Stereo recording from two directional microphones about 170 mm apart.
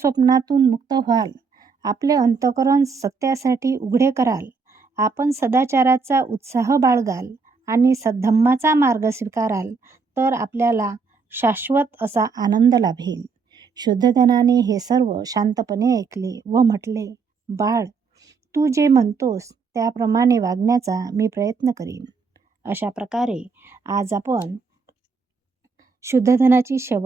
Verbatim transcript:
स्वप्नातून मुक्त व्हाल, आपले अंतःकरण सत्यासाठी उघडे कराल, आपण सदाचाराचा उत्साह बाळगाल आणि सद्धम्माचा मार्ग स्वीकाराल, तर आपल्याला शाश्वत असा आनंद लाभेल. शुद्धोधनाने हे सर्व शांतपणे ऐकले व म्हटले, बाळ, तू जे म्हणतोस त्याप्रमाणे वागण्याचा मी प्रयत्न करीन. अशा प्रकारे आज आपण शुद्धोधनाची शेवट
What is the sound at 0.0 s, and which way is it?
A woman's voice, 20° right (ahead or behind).